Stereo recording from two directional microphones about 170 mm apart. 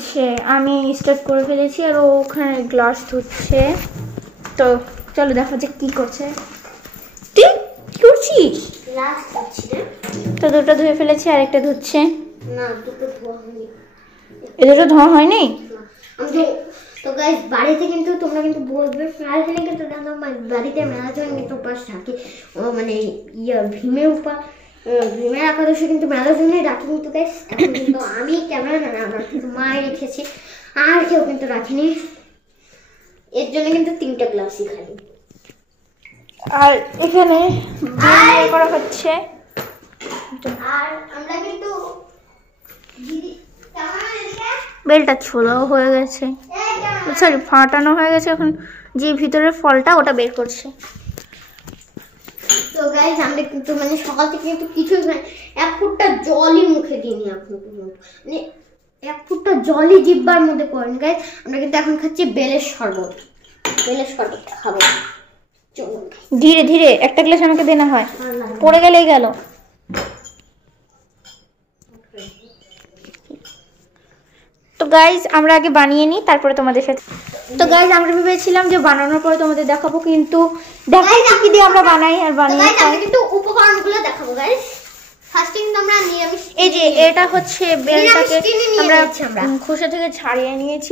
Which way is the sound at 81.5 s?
10° right (ahead or behind).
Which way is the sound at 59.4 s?
15° right (ahead or behind).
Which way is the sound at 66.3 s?
25° right (ahead or behind).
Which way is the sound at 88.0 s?
50° right (ahead or behind).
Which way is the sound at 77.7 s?
25° right (ahead or behind).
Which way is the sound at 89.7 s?
15° left (ahead or behind).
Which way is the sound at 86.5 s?
Centre (ahead or behind).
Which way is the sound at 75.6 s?
5° right (ahead or behind).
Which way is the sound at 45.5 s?
15° left (ahead or behind).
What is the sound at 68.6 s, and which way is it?
A woman's voice, 30° right (ahead or behind).